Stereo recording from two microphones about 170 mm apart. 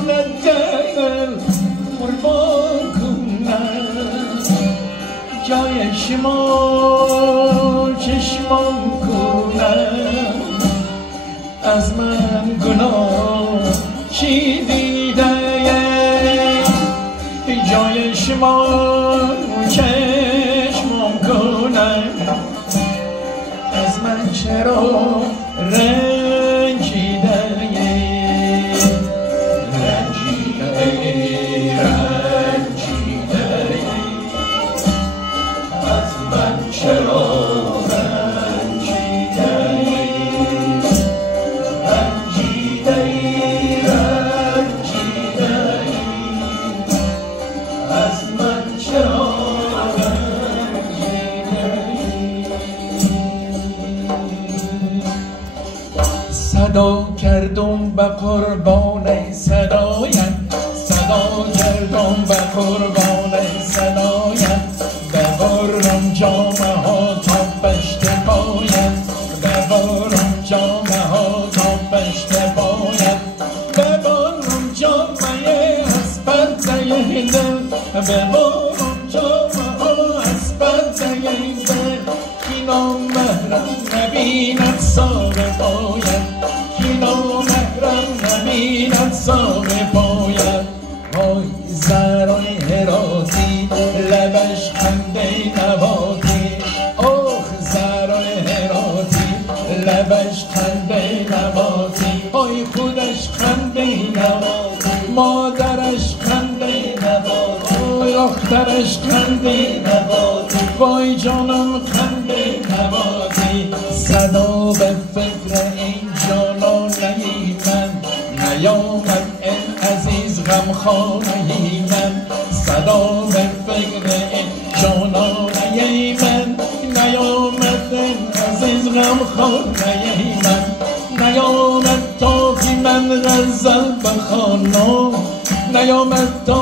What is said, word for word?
ندارم قربان کنم جای شما چشمان کنم از من گناه چی دیده جای شما چشمان کنم از من چرا رنجیده رنجیده رنجیده از من چرا رنجیده رنجیده رنجیده از من چرا صدا کردم به قربان صدایم صدا کردم به قربان صدایم ببارم جامه ها تا پشت پایم ببارم جامه ها تا پشت پایم ببارم جامه از پرده دل ببارم جامه ها از پرده دل کی نامحرم نبیند ساق پایم کی نامحرم نبیند ساق پایم های زهرای هراتی لبش خنده نواتی آخ زهرای هراتی لبش خنده نواتی های خودش خنده نواتی مادرش خنده نواتی دخترش خنده نواتی وای جانم خنده نواتی صدا به فکر این جانانه من نیامد این عزیز غمخانه من صدا به فکر این جانانه من نیامد این عزیز غمخانه من نیامد تا که من غزل بخوانم نیامد تا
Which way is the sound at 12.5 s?
35° left (ahead or behind).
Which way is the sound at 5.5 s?
35° left (ahead or behind).